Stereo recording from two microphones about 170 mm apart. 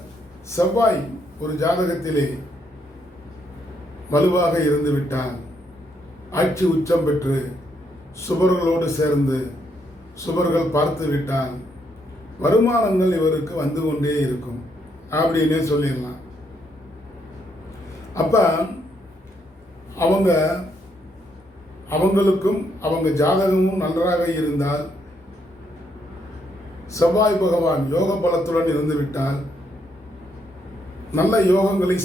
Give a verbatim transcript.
செவ்வாய் ஒரு ஜாதகத்திலே வலுவாக இருந்து விட்டால் ஆட்சி உச்சம் பெற்று சுபர்களோடு சேர்ந்து சுபர்கள் பார்த்து விட்டால் வருமானங்கள் இவருக்கு வந்து கொண்டே இருக்கும் அப்படின்னே சொல்லிடலாம். அப்ப அவங்க அவங்களுக்கும் அவங்க ஜாதகமும் நன்றாக இருந்தால், செவ்வாய் பகவான் யோக பலத்துடன் இருந்து விட்டால் நல்ல யோகங்களை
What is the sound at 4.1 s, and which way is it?
A man's voice, 15° left (ahead or behind).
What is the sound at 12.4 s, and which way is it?
A man's voice, 15° left (ahead or behind).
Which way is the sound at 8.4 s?
15° left (ahead or behind).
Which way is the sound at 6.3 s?
15° left (ahead or behind).